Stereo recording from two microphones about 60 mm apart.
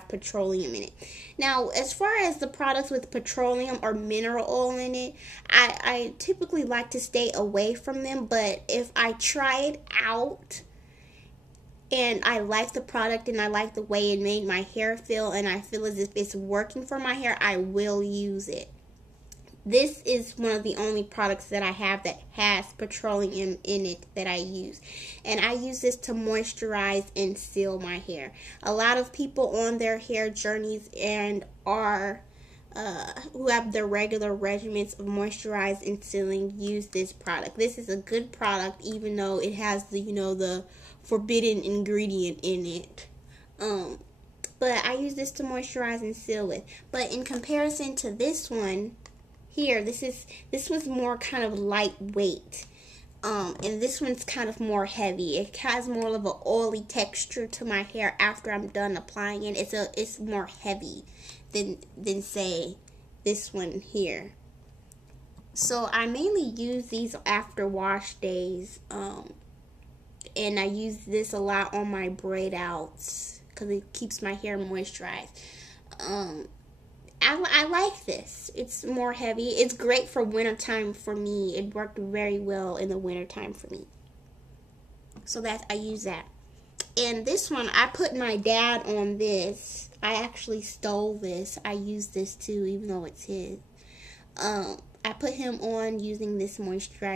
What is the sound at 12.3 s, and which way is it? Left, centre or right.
A woman's voice, centre.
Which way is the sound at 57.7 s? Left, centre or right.
Right.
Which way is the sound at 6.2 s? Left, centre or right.
Centre.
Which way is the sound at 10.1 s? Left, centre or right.
Centre.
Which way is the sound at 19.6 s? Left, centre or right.
Right.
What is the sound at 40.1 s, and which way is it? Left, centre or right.
Speech, centre.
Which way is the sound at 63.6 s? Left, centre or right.
Right.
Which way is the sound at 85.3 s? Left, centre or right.
Centre.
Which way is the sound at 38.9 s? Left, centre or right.
Centre.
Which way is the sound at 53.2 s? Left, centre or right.
Centre.